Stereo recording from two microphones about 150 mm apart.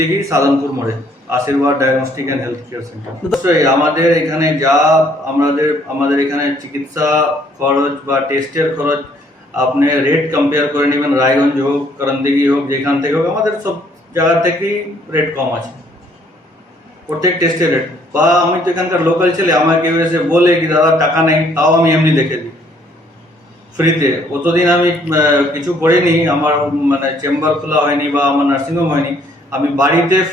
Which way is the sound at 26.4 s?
15° right (ahead or behind).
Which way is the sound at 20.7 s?
25° right (ahead or behind).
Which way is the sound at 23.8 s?
15° right (ahead or behind).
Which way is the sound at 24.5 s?
20° right (ahead or behind).